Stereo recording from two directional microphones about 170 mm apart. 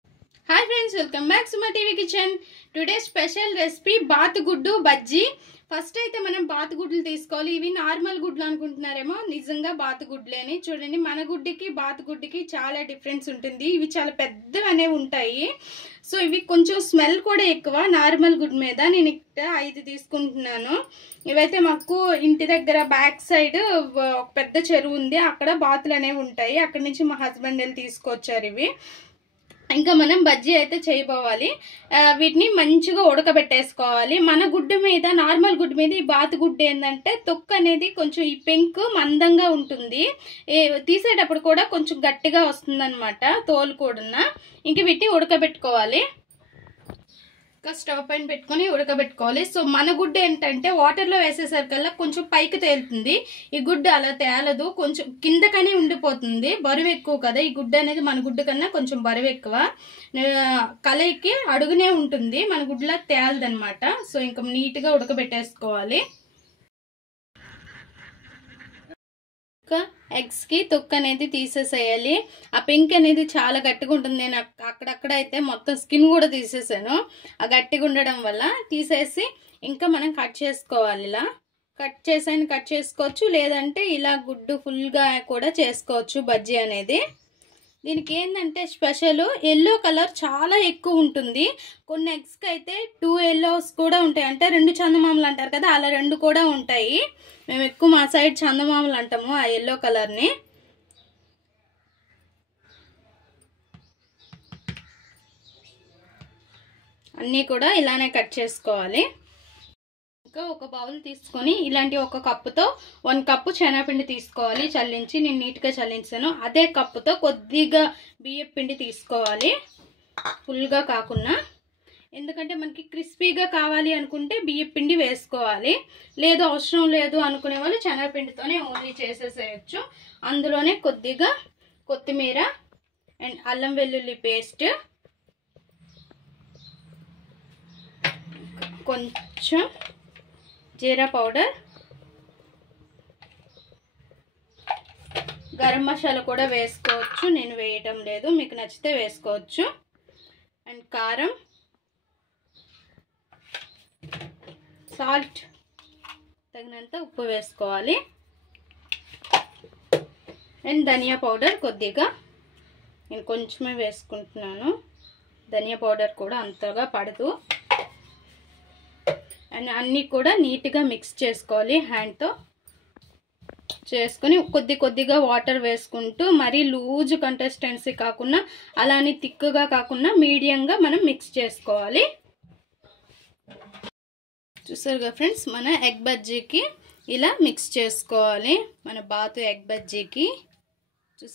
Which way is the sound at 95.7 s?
45° left (ahead or behind).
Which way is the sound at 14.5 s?
45° left (ahead or behind).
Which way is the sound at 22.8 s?
60° left (ahead or behind).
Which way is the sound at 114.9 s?
40° left (ahead or behind).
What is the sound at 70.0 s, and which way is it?
A woman's voice, 40° left (ahead or behind).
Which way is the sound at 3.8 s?
45° left (ahead or behind).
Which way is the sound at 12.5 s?
45° left (ahead or behind).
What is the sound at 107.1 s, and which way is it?
A woman's voice, 40° left (ahead or behind).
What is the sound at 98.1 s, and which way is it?
Speech, 40° left (ahead or behind).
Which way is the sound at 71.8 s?
40° left (ahead or behind).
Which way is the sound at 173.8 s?
30° left (ahead or behind).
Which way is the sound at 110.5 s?
35° left (ahead or behind).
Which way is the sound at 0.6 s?
45° left (ahead or behind).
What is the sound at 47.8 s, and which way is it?
A woman's voice, 55° left (ahead or behind).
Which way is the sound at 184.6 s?
45° left (ahead or behind).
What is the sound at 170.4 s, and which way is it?
Speech, 35° left (ahead or behind).